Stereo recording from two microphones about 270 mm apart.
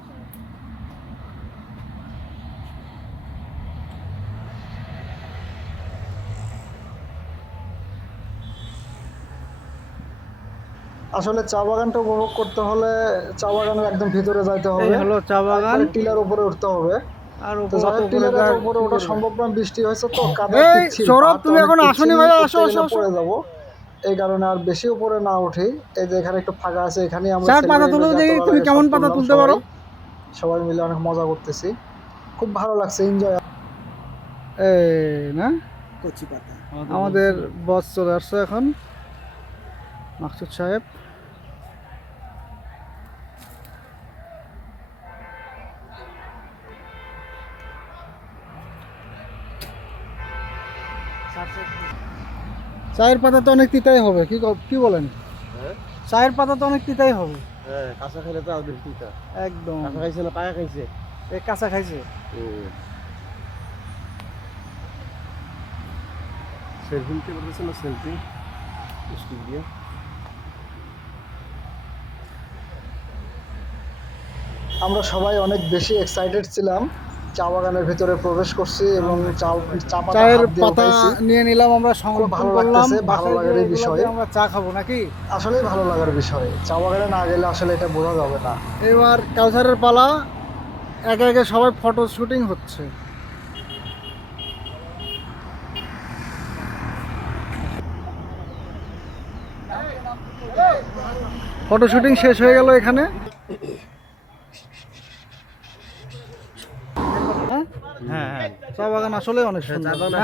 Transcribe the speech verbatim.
আসলে চা বাগানটা উপভোগ করতে হলে চা বাগানের একদম ভিতরে যাইতে হবে। এই হলো চা বাগান, টিলার উপরে উঠতে হবে। আর টিলার উপরে ওঠা সম্ভব না, বৃষ্টি হয়েছে তো কাদা পিচ্ছিল। সৌরভ তুমি এখন আসনি ভাই, আসো আসো পড়ে যাব, এই কারণে আর বেশি উপরে না উঠি। এই যে এখানে একটু ফাঁকা আছে, এখানে আমরা চার পাতা তুলে দেখি তুমি কেমন পাতা তুলতে পারো। সবাই মিলে অনেক মজা করতেছি, খুব ভালো লাগছে, এনজয়। এই না কচি পাতা, আমাদের বস চলে আসছে এখন, মাকসুদ সাহেব। চায়ের পাতা তো অনেক তিতাই হবে, কি কি বলেন? চায়ের পাতা তো অনেক তিতাই হবে। হ্যাঁ, কাঁচা খেলে তো আর বেশি তিতা একদম। কাঁচা খাইছে না পাকা খাইছে? এই কাঁচা খাইছে। সেলফি নিতে পারতেছে না, সেলফি স্টিক দিয়ে। আমরা সবাই অনেক বেশি এক্সাইটেড ছিলাম, চা বাগানের ভিতরে প্রবেশ করছি এবং চায়ের পাতা নিয়ে নিলাম। আমরা ভালো লাগতেছে, ভালো লাগার এই বিষয়। আমরা চা খাবো নাকি? আসলেই ভালো লাগার বিষয়, চা বাগানে না গেলে আসলে এটা বোঝা যাবে না। এবার কাউসারের পালা, একে একে সবাই ফটো শুটিং হচ্ছে। ফটো শুটিং শেষ হয়ে গেল এখানে। হ্যাঁ হ্যাঁ, চা বাগান আসলে অনেক সুন্দর।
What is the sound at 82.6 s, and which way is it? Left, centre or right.
Speech, centre.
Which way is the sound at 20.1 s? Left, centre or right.
Centre.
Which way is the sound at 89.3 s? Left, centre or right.
Centre.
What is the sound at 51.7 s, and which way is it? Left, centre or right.
Vehicle, centre.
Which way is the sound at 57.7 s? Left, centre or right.
Centre.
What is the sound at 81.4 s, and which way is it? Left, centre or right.
Speech, left.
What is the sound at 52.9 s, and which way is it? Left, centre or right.
Speech, centre.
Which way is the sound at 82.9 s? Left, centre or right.
Centre.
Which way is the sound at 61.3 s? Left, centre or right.
Centre.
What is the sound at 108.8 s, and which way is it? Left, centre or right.
Speech, centre.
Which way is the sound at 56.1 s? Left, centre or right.
Centre.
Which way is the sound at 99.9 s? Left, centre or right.
Centre.